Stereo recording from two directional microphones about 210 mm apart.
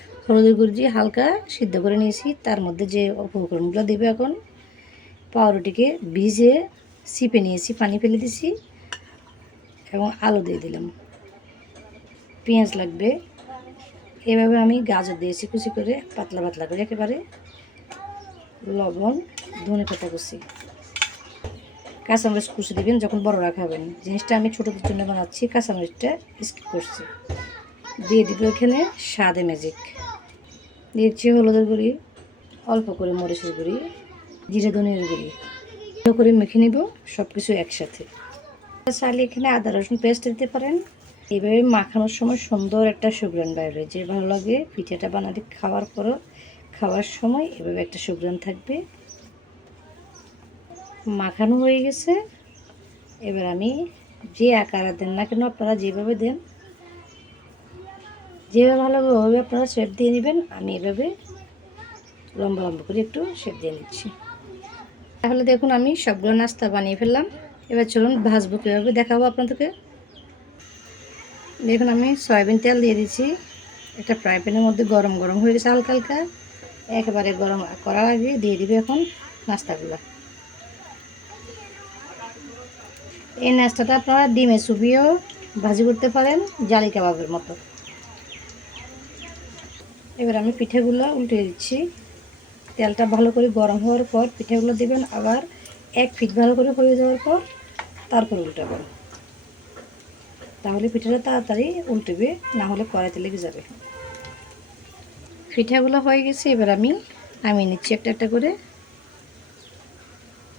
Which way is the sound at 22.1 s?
35° left (ahead or behind).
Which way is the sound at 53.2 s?
35° left (ahead or behind).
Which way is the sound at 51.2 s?
30° left (ahead or behind).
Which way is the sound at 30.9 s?
40° left (ahead or behind).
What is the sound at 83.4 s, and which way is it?
Speech, 30° left (ahead or behind).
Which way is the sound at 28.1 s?
45° left (ahead or behind).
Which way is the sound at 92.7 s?
45° left (ahead or behind).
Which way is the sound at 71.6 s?
50° left (ahead or behind).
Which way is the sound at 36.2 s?
40° left (ahead or behind).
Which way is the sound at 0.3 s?
50° left (ahead or behind).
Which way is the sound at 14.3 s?
40° left (ahead or behind).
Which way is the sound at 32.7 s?
20° left (ahead or behind).